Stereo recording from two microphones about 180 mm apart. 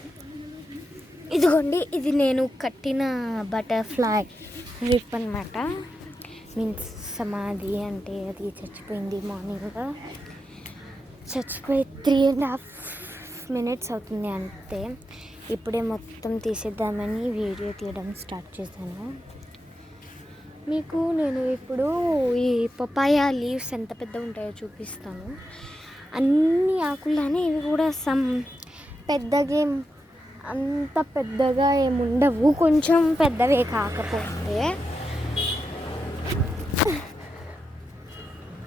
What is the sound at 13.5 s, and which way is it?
A woman's voice, 15° right (ahead or behind).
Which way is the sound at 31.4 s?
25° right (ahead or behind).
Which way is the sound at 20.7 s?
5° right (ahead or behind).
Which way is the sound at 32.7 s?
5° left (ahead or behind).